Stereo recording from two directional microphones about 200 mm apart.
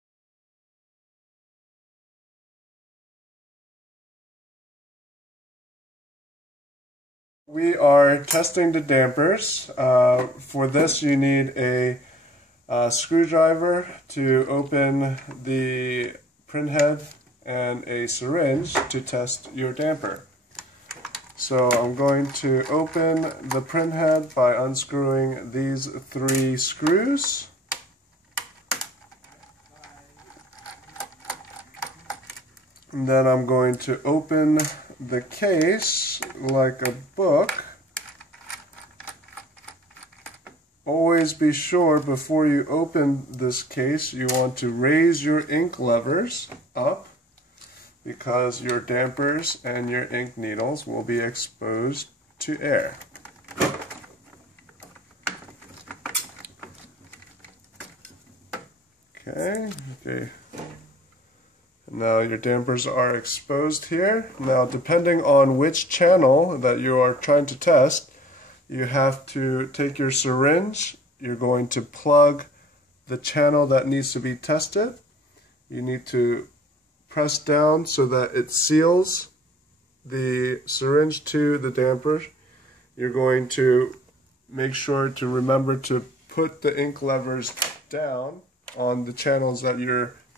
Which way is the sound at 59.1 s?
45° left (ahead or behind).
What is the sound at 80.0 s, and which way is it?
Speech, 45° left (ahead or behind).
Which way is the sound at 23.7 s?
50° left (ahead or behind).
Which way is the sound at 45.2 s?
50° left (ahead or behind).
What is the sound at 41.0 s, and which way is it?
Speech, 50° left (ahead or behind).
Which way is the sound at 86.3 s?
50° left (ahead or behind).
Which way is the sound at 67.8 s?
40° left (ahead or behind).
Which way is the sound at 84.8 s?
25° left (ahead or behind).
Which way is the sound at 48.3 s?
45° left (ahead or behind).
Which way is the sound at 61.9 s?
40° left (ahead or behind).